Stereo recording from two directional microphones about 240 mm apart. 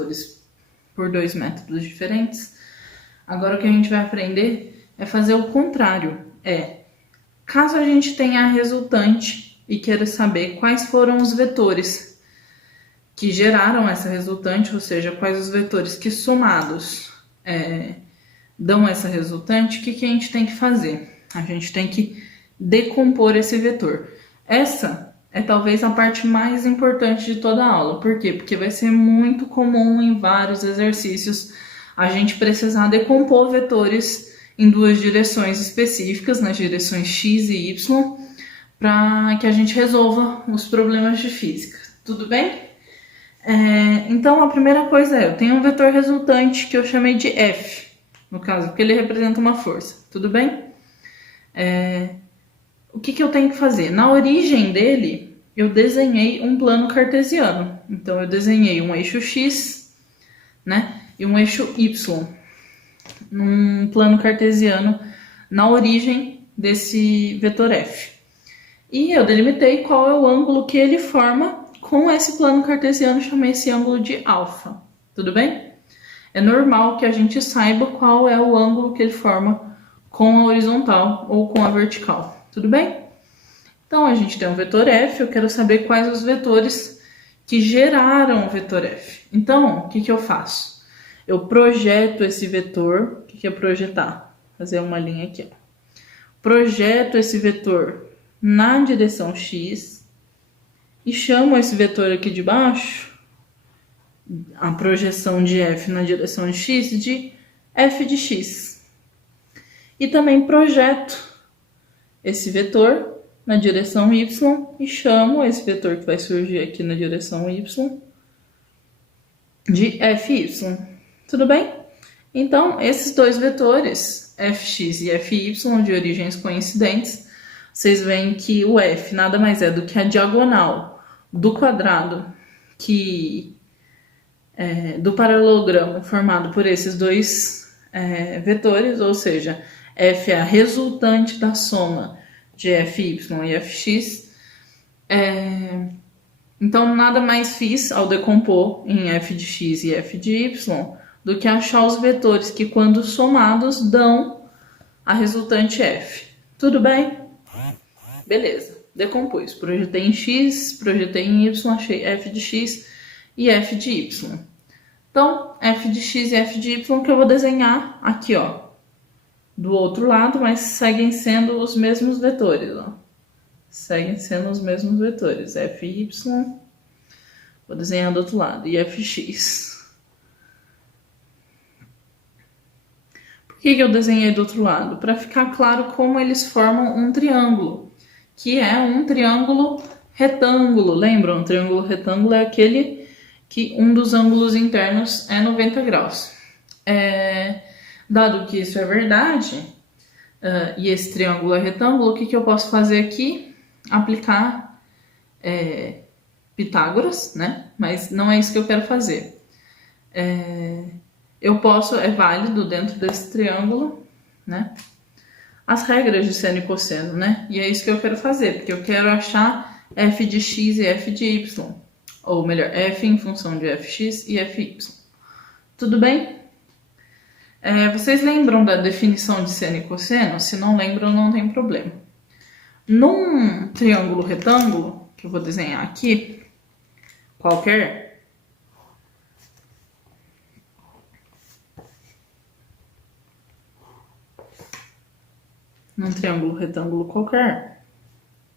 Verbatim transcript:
por dois métodos diferentes. Agora o que a gente vai aprender é fazer o contrário. É, caso a gente tenha a resultante e queira saber quais foram os vetores que geraram essa resultante, ou seja, quais os vetores que somados é, dão essa resultante, o que, que a gente tem que fazer? A gente tem que decompor esse vetor. Essa é talvez a parte mais importante de toda a aula. Por quê? Porque vai ser muito comum em vários exercícios a gente precisar decompor vetores em duas direções específicas, nas direções x e y, para que a gente resolva os problemas de física. Tudo bem? É, então, a primeira coisa é, eu tenho um vetor resultante que eu chamei de F, no caso, porque ele representa uma força. Tudo bem? É, o que, que eu tenho que fazer? Na origem dele, eu desenhei um plano cartesiano. Então, eu desenhei um eixo x, né, e um eixo y, num plano cartesiano, na origem desse vetor F. E eu delimitei qual é o ângulo que ele forma com esse plano cartesiano, chamei esse ângulo de alfa. Tudo bem? É normal que a gente saiba qual é o ângulo que ele forma com a horizontal ou com a vertical. Tudo bem? Então, a gente tem um vetor F, eu quero saber quais os vetores que geraram o vetor F. Então, o que, que eu faço? Eu projeto esse vetor, o que, que é projetar? Fazer uma linha aqui, ó. Projeto esse vetor na direção x e chamo esse vetor aqui de baixo, a projeção de F na direção x, de f de x. E também projeto esse vetor na direção y e chamo esse vetor que vai surgir aqui na direção y de fy. Tudo bem? Então, esses dois vetores, fx e fy, de origens coincidentes, vocês veem que o f nada mais é do que a diagonal do quadrado que, é, do paralelogramo formado por esses dois é, vetores, ou seja, f é a resultante da soma de fy e fx. É, então, nada mais fiz ao decompor em f de x e f de y do que achar os vetores que, quando somados, dão a resultante f. Tudo bem? Beleza. Decompus. Projetei em x, projetei em y, achei f de x e f de y. Então, f de x e f de y que eu vou desenhar aqui, ó, do outro lado, mas seguem sendo os mesmos vetores, ó. Seguem sendo os mesmos vetores. Fy, vou desenhar do outro lado, e fx. Por que que eu desenhei do outro lado? Para ficar claro como eles formam um triângulo, que é um triângulo retângulo. Lembram? Um triângulo retângulo é aquele que um dos ângulos internos é noventa graus. É... Dado que isso é verdade, uh, e esse triângulo é retângulo, o que, que eu posso fazer aqui? Aplicar é, Pitágoras, né? Mas não é isso que eu quero fazer. É, eu posso, é válido dentro desse triângulo, né? As regras de seno e cosseno, né? E é isso que eu quero fazer, porque eu quero achar f de x e f de y. Ou melhor, f em função de fx e fy. Tudo bem? É, vocês lembram da definição de seno e cosseno? Se não lembram, não tem problema. Num triângulo retângulo, que eu vou desenhar aqui, qualquer, num triângulo retângulo qualquer,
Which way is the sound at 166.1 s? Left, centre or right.
Left.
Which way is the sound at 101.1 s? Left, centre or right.
Left.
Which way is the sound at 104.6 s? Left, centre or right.
Left.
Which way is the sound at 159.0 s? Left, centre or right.
Left.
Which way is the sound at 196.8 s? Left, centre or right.
Left.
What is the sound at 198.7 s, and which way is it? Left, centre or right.
Speech, left.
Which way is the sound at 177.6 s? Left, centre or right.
Left.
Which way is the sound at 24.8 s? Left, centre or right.
Left.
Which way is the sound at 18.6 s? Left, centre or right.
Left.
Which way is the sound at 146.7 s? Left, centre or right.
Left.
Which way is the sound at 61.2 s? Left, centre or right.
Left.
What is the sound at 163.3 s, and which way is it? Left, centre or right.
A woman's voice, left.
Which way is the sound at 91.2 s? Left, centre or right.
Left.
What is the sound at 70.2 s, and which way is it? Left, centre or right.
A woman's voice, left.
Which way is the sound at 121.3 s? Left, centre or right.
Left.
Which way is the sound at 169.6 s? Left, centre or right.
Left.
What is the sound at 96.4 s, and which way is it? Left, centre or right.
Speech, left.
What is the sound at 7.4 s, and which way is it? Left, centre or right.
Speech, left.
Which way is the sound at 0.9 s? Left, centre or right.
Left.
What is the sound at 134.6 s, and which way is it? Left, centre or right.
Speech, left.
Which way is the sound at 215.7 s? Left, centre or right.
Left.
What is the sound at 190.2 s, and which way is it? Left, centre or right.
A woman's voice, left.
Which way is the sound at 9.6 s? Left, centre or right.
Left.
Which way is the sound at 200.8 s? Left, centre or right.
Left.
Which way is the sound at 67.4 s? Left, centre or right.
Left.